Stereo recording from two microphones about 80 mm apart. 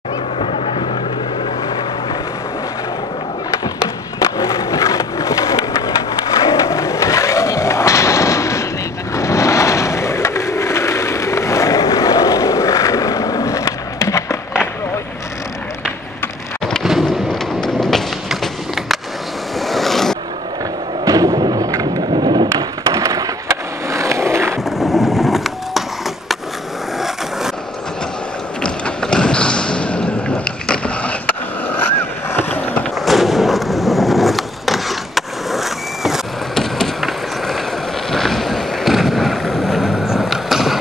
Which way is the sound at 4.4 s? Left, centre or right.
Left.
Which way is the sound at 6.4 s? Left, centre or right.
Left.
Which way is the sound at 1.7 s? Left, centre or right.
Left.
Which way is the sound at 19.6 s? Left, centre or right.
Centre.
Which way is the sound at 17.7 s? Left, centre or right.
Centre.